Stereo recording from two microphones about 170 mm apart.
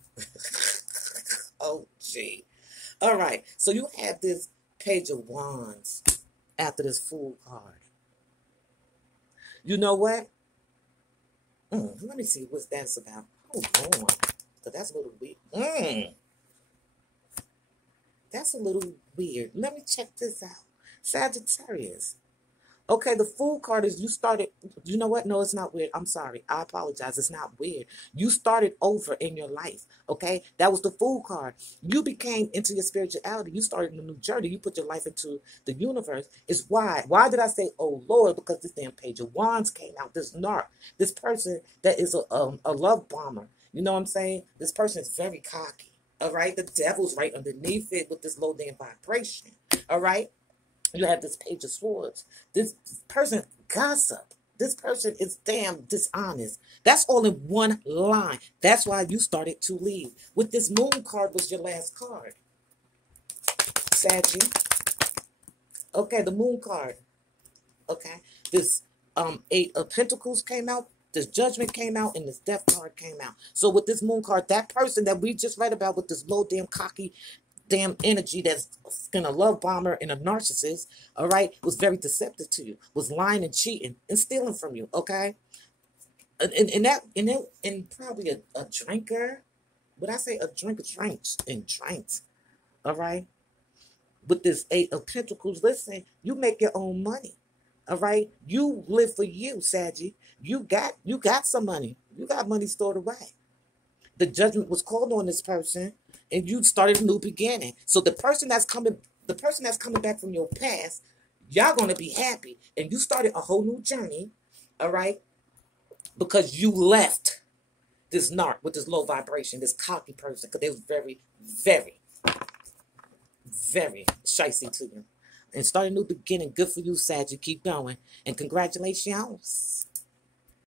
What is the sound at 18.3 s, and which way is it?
Speech, 40° right (ahead or behind).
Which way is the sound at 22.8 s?
15° right (ahead or behind).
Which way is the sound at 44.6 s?
20° right (ahead or behind).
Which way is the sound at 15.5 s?
25° right (ahead or behind).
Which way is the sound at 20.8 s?
15° right (ahead or behind).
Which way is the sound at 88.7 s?
50° right (ahead or behind).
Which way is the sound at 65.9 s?
30° right (ahead or behind).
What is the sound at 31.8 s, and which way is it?
A woman's voice, 40° right (ahead or behind).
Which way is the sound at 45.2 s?
40° right (ahead or behind).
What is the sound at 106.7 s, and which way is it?
Speech, 25° right (ahead or behind).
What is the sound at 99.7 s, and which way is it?
Speech, 40° right (ahead or behind).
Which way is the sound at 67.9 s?
35° right (ahead or behind).